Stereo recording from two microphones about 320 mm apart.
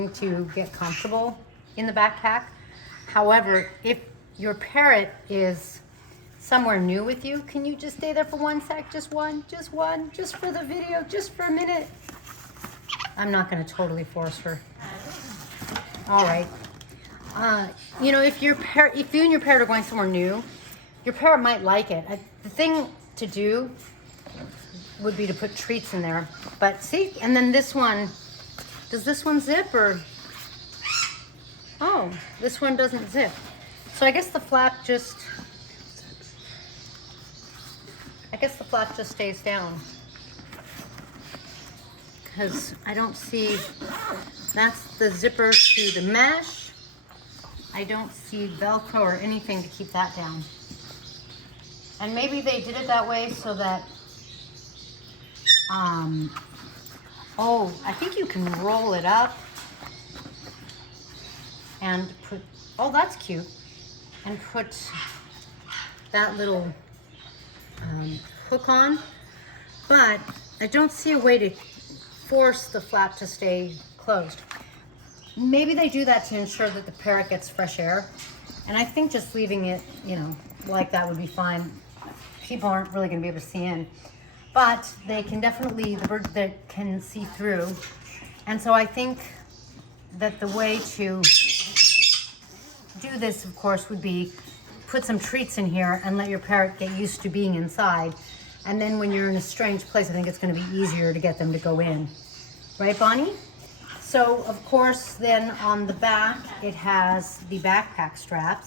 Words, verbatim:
to get comfortable in the backpack. However, if your parrot is somewhere new with you, can you just stay there for one sec? Just one, just one, just for the video, just for a minute. I'm not going to totally force her. All right. Uh, you know, if your parrot, if you and your parrot are going somewhere new, your parrot might like it. I, the thing to do would be to put treats in there. But see, and then this one, does this one zip or? Oh, this one doesn't zip. So I guess the flap just, I guess the flap just stays down. Because I don't see, that's the zipper to the mesh. I don't see Velcro or anything to keep that down. And maybe they did it that way so that, um, oh, I think you can roll it up and put, oh, that's cute. And put that little um, hook on. But I don't see a way to force the flap to stay closed. Maybe they do that to ensure that the parrot gets fresh air. And I think just leaving it, you know, like that would be fine. People aren't really gonna be able to see in. But they can definitely, the bird that can see through. And so I think that the way to do this, of course, would be put some treats in here and let your parrot get used to being inside. And then when you're in a strange place, I think it's gonna be easier to get them to go in. Right, Bonnie? So, of course, then on the back, it has the backpack straps.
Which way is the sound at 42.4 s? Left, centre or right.
Left.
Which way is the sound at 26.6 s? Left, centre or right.
Left.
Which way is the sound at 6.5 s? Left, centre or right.
Left.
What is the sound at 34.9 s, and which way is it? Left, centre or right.
A woman's voice, left.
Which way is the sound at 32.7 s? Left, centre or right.
Left.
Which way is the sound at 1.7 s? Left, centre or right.
Left.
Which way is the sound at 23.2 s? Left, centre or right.
Left.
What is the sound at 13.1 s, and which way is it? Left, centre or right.
A woman's voice, left.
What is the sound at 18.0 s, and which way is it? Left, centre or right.
A woman's voice, left.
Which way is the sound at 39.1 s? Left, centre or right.
Left.